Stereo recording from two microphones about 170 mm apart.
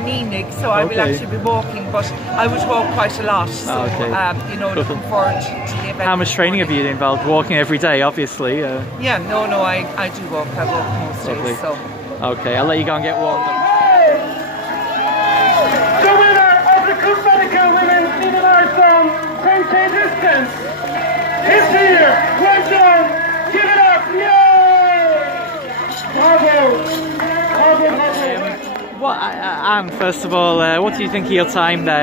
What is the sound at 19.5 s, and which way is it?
Run, 65° left (ahead or behind).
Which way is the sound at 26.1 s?
60° left (ahead or behind).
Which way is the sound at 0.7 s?
10° left (ahead or behind).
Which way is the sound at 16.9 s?
60° left (ahead or behind).